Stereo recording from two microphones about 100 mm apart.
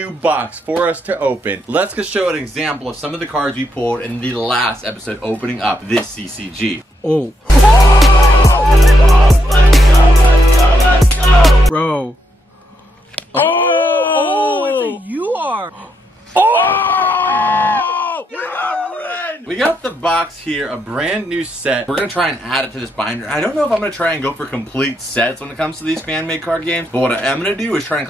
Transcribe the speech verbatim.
new box for us to open. Let's just show an example of some of the cards we pulled in the last episode opening up this C C G. Oh. Bro. Oh! Oh, it's a U R. Oh! We got red! We got the box here, a brand new set. We're gonna try and add it to this binder. I don't know if I'm gonna try and go for complete sets when it comes to these fan-made card games, but what I am gonna do is try and collect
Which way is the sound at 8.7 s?
Centre (ahead or behind).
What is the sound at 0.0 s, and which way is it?
Speech, 15° right (ahead or behind).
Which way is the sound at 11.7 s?
15° left (ahead or behind).